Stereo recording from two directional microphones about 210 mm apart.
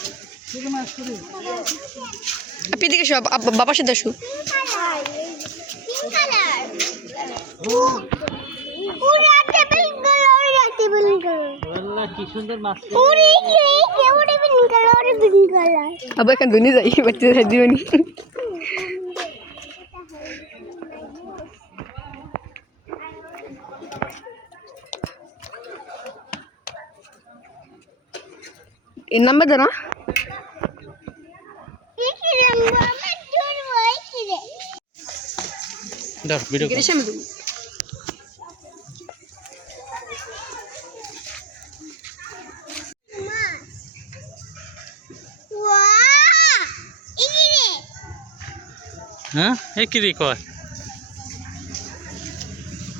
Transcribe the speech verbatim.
এদিকে এসো, বাবার সাথে আসো। কি সুন্দর মাছ। আবার এখান দুনি যাই বাচ্চাদের দিবনি। এর নাম বেদা না হ্যাঁ, কি রে কয়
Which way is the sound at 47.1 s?
55° left (ahead or behind).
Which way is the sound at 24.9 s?
35° left (ahead or behind).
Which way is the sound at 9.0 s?
25° right (ahead or behind).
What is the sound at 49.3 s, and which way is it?
Speech, 5° left (ahead or behind).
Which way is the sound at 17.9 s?
5° left (ahead or behind).